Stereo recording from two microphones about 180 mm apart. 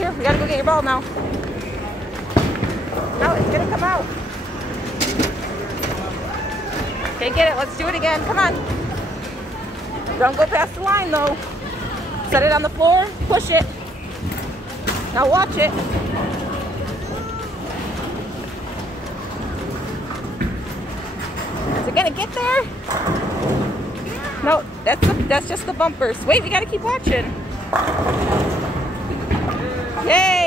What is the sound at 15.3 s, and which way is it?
Speech, 15° right (ahead or behind).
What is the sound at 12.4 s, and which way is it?
Speech, 15° right (ahead or behind).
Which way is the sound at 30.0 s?
5° left (ahead or behind).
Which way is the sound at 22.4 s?
5° left (ahead or behind).